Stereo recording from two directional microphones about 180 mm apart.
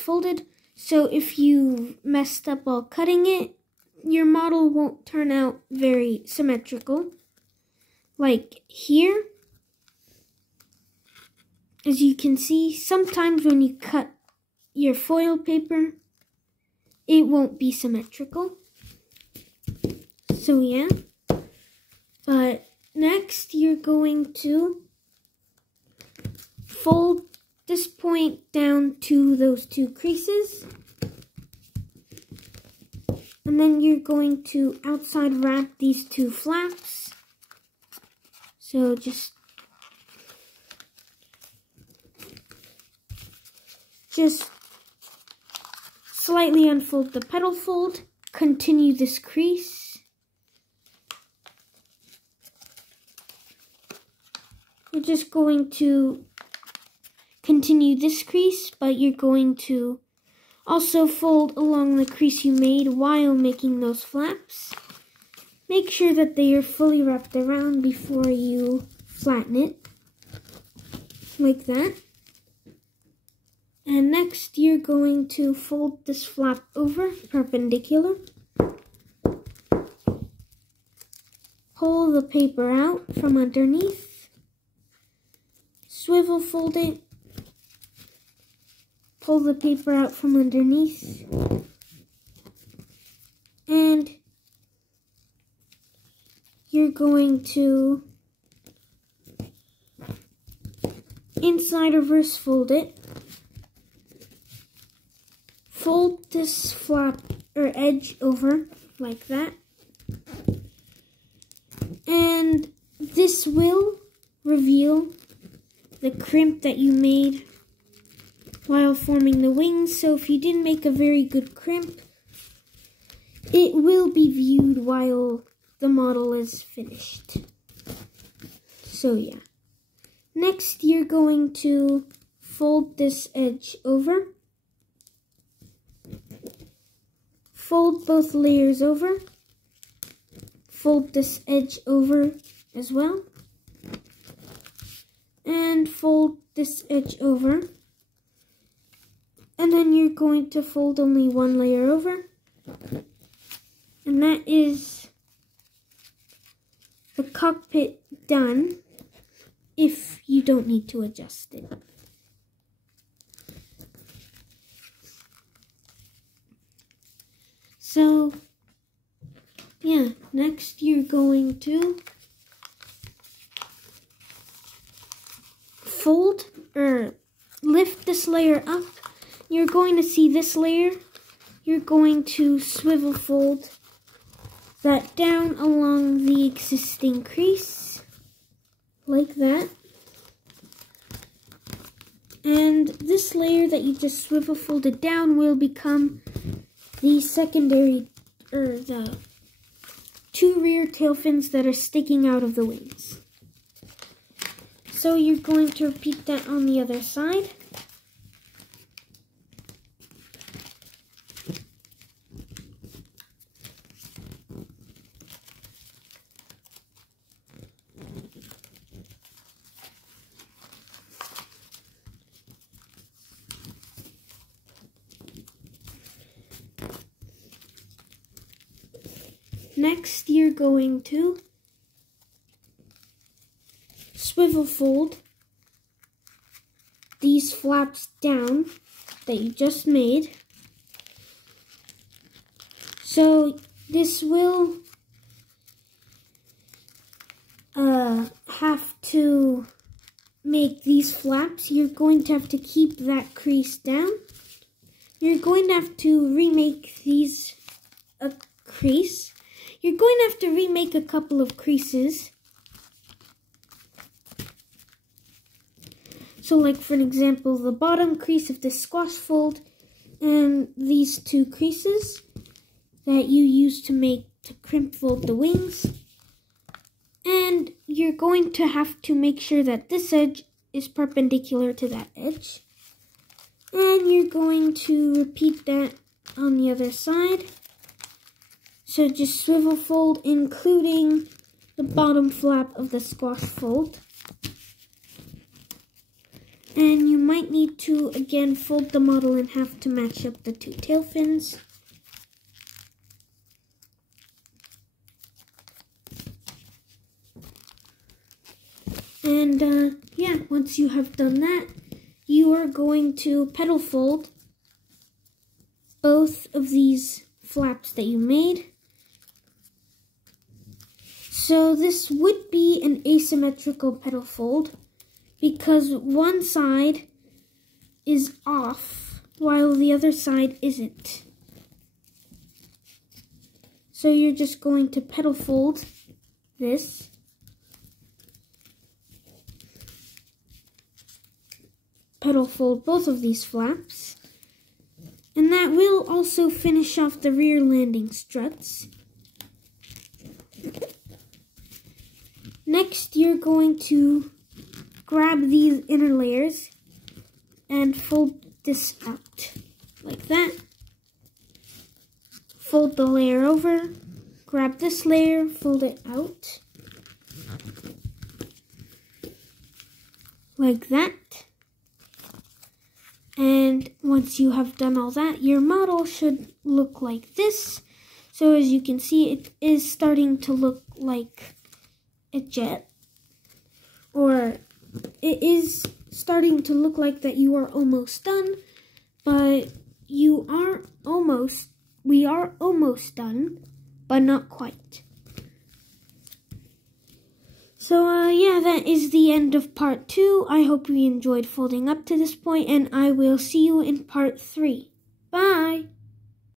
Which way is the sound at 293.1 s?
20° left (ahead or behind).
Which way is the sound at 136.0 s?
20° left (ahead or behind).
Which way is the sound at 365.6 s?
15° left (ahead or behind).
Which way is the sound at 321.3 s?
20° left (ahead or behind).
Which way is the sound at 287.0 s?
30° left (ahead or behind).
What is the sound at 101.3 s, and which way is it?
Speech, 5° left (ahead or behind).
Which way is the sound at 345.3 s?
30° left (ahead or behind).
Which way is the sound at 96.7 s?
20° left (ahead or behind).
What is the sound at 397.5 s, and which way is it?
Child singing, 15° left (ahead or behind).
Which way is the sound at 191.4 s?
15° left (ahead or behind).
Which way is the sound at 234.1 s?
30° left (ahead or behind).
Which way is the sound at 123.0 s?
20° left (ahead or behind).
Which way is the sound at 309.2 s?
30° left (ahead or behind).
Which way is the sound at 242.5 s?
25° left (ahead or behind).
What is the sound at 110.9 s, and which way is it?
Crumpling, 15° left (ahead or behind).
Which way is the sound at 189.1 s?
20° left (ahead or behind).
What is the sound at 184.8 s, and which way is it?
Speech, 10° left (ahead or behind).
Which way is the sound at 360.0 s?
25° left (ahead or behind).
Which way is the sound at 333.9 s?
25° left (ahead or behind).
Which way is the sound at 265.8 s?
45° left (ahead or behind).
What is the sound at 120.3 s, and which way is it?
Speech, 35° left (ahead or behind).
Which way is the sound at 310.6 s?
45° left (ahead or behind).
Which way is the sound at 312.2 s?
40° left (ahead or behind).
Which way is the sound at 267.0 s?
15° left (ahead or behind).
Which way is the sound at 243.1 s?
30° left (ahead or behind).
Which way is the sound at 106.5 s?
25° left (ahead or behind).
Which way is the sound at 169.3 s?
35° left (ahead or behind).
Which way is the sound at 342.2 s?
25° left (ahead or behind).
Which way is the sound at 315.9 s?
25° left (ahead or behind).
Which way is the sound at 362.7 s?
10° left (ahead or behind).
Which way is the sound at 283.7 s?
20° left (ahead or behind).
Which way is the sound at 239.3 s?
25° left (ahead or behind).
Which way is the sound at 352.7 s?
25° left (ahead or behind).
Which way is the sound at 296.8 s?
50° left (ahead or behind).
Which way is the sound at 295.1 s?
35° left (ahead or behind).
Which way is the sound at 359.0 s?
35° left (ahead or behind).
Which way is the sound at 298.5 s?
40° left (ahead or behind).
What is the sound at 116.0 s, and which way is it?
A woman's voice, 35° left (ahead or behind).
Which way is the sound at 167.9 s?
35° left (ahead or behind).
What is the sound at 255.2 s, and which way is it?
A child's voice, 25° left (ahead or behind).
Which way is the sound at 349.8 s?
35° left (ahead or behind).